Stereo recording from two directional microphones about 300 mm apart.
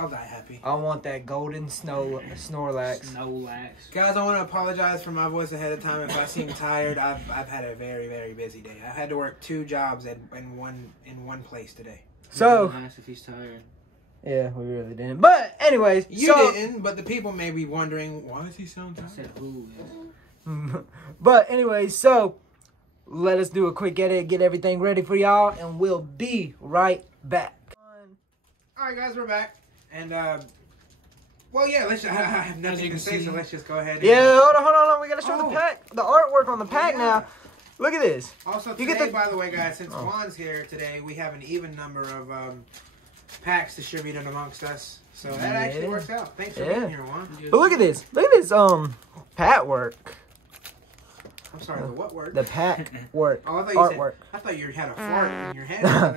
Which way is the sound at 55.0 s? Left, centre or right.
Centre.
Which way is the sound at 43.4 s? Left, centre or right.
Right.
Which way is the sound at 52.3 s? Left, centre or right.
Centre.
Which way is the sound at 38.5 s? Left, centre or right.
Right.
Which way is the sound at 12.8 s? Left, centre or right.
Right.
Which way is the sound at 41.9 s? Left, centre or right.
Right.